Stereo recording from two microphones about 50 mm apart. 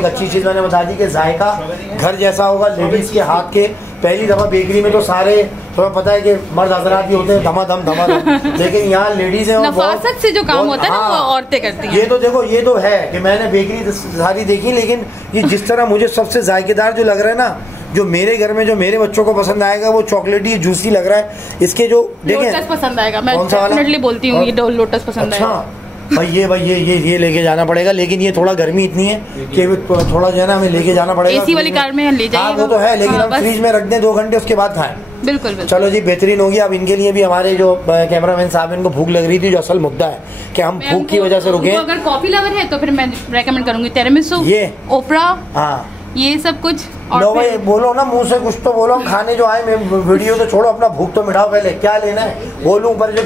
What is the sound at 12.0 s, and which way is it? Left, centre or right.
Speech, left.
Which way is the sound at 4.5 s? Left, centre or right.
Left.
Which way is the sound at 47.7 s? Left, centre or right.
Left.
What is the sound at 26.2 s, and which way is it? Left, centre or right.
Speech, left.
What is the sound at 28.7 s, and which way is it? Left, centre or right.
A man's voice, left.